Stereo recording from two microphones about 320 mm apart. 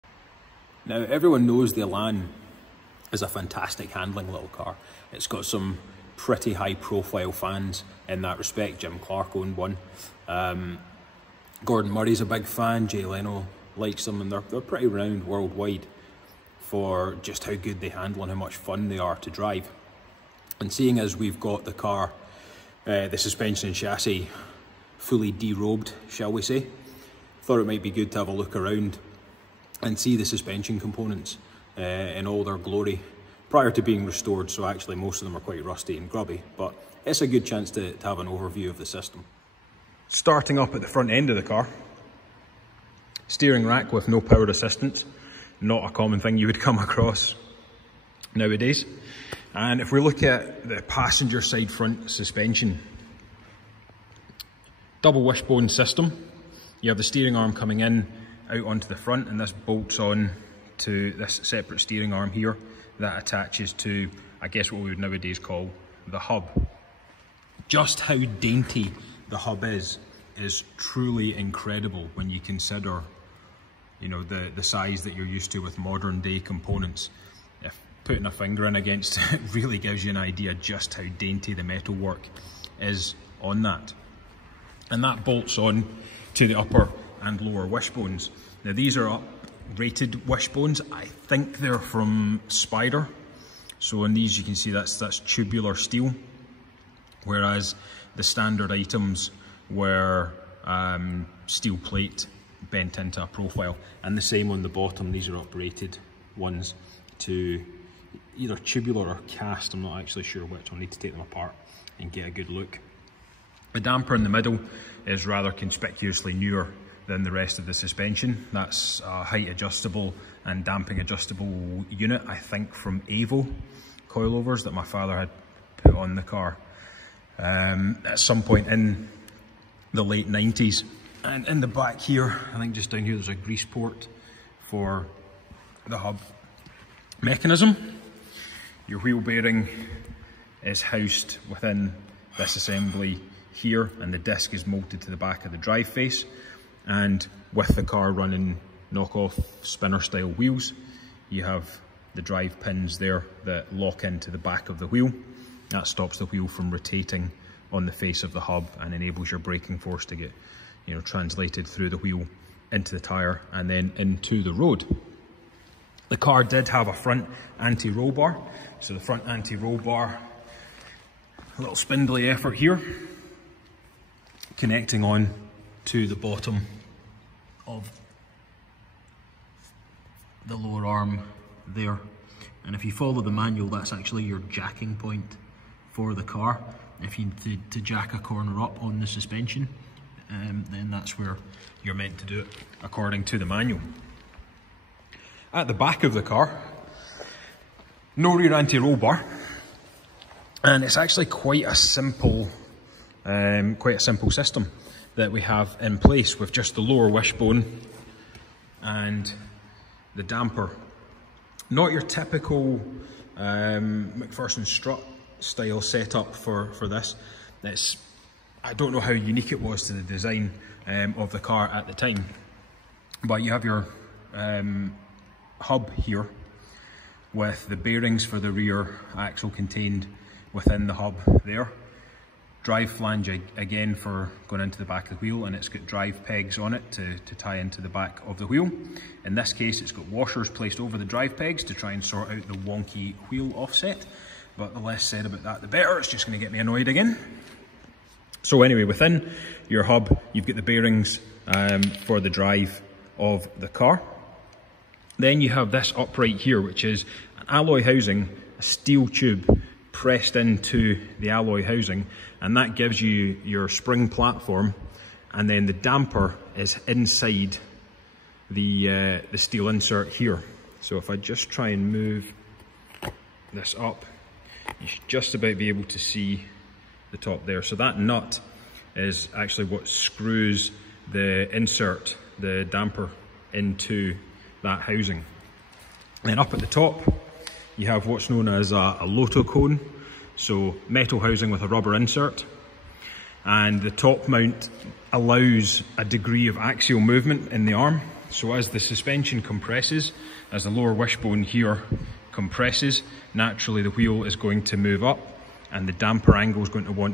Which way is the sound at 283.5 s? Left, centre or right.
Centre.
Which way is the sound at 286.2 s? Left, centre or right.
Centre.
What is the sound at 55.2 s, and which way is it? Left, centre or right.
A man's voice, centre.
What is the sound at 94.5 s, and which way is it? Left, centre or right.
A man's voice, centre.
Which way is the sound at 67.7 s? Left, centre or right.
Centre.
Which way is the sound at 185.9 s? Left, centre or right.
Centre.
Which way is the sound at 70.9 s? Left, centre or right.
Centre.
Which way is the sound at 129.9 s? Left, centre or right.
Centre.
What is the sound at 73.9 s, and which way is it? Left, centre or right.
A man's voice, centre.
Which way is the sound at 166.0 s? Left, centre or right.
Centre.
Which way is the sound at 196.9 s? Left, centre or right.
Centre.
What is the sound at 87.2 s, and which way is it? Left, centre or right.
Speech, centre.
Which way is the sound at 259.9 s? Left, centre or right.
Centre.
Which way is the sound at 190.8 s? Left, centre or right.
Centre.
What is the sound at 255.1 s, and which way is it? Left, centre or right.
Speech, centre.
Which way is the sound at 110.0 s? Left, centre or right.
Centre.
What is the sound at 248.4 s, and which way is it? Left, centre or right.
Speech, centre.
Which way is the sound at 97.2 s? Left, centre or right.
Centre.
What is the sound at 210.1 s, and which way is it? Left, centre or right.
A man's voice, centre.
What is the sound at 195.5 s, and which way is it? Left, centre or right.
A man's voice, centre.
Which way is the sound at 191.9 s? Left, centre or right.
Centre.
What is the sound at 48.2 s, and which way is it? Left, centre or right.
Speech, centre.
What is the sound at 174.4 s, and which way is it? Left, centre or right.
Speech, centre.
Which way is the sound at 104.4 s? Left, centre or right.
Left.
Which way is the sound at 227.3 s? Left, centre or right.
Centre.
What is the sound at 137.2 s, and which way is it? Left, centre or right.
A man's voice, centre.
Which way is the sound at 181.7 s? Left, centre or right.
Centre.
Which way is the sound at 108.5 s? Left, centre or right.
Centre.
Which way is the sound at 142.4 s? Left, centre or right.
Centre.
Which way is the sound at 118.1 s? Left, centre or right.
Centre.